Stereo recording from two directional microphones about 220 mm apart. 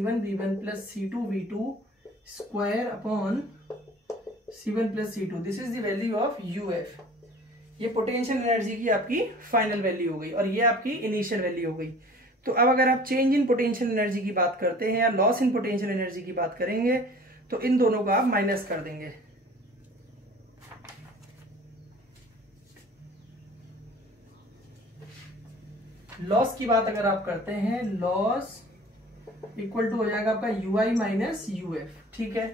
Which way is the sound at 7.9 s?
30° right (ahead or behind).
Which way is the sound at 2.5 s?
5° right (ahead or behind).